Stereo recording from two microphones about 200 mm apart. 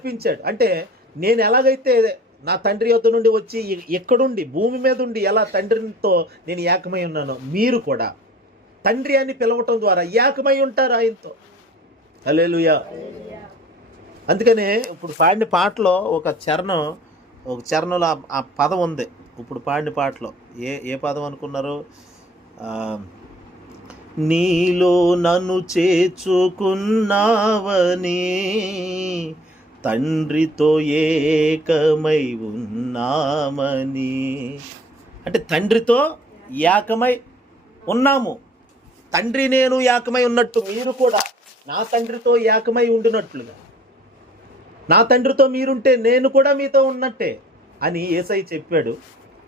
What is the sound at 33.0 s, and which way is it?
Mantra, 5° right (ahead or behind).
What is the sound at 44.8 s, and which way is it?
Speech, 50° right (ahead or behind).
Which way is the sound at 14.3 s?
50° right (ahead or behind).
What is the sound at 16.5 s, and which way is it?
Speech, 25° left (ahead or behind).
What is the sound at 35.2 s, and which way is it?
Speech, centre (ahead or behind).